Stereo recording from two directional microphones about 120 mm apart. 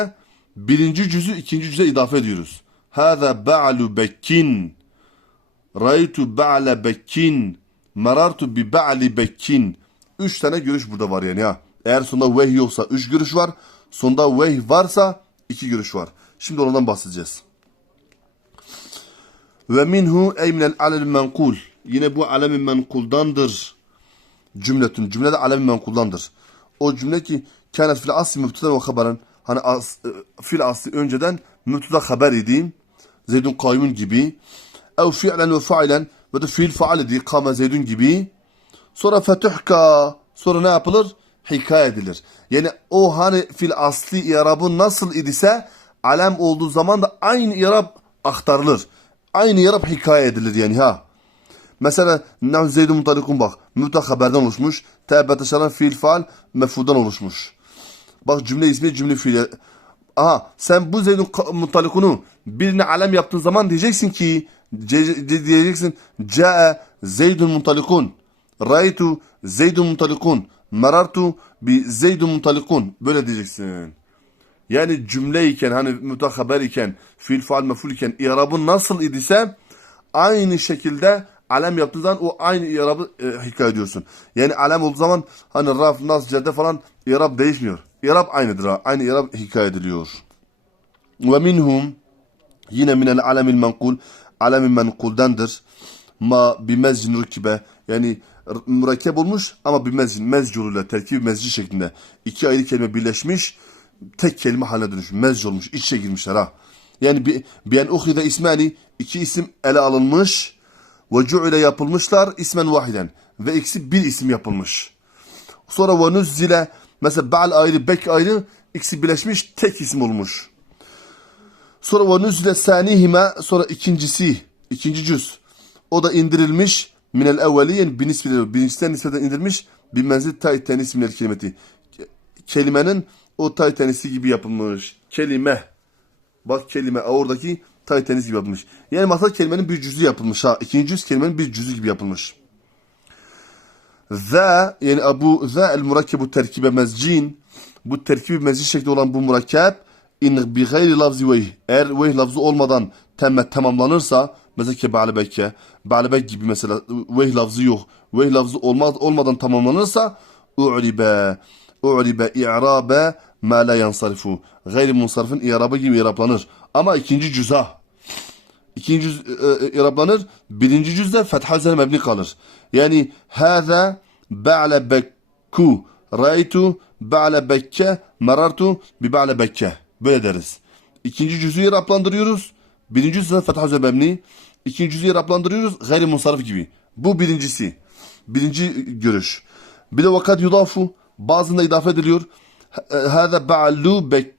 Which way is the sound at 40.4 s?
50° left (ahead or behind).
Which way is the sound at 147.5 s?
20° left (ahead or behind).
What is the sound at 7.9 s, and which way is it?
A man's voice, 55° left (ahead or behind).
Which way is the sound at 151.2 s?
40° left (ahead or behind).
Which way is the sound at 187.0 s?
35° left (ahead or behind).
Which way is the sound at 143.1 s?
25° left (ahead or behind).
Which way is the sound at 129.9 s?
35° left (ahead or behind).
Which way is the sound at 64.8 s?
25° left (ahead or behind).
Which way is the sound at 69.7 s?
40° left (ahead or behind).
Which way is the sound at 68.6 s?
35° left (ahead or behind).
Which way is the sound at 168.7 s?
50° left (ahead or behind).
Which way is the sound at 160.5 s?
60° left (ahead or behind).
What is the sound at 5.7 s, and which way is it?
A man's voice, 60° left (ahead or behind).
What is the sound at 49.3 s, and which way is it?
A man's voice, 40° left (ahead or behind).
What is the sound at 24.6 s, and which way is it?
Speech, 40° left (ahead or behind).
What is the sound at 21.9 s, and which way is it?
A man's voice, 90° left.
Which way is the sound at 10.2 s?
35° left (ahead or behind).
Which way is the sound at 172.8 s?
50° left (ahead or behind).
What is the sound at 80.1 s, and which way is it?
A man's voice, 25° left (ahead or behind).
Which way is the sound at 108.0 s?
40° left (ahead or behind).